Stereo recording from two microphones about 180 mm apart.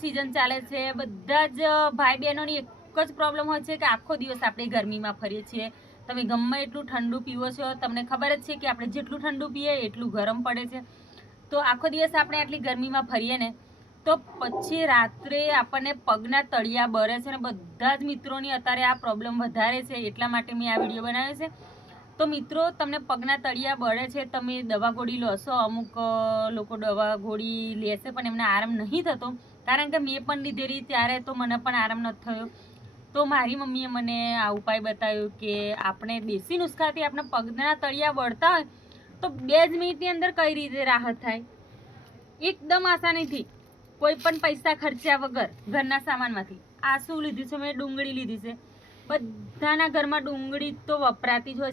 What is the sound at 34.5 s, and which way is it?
A woman's voice, centre (ahead or behind).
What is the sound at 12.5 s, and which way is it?
Speech, 5° right (ahead or behind).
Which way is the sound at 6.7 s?
25° left (ahead or behind).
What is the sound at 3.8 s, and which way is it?
A woman's voice, 5° right (ahead or behind).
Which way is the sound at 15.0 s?
5° right (ahead or behind).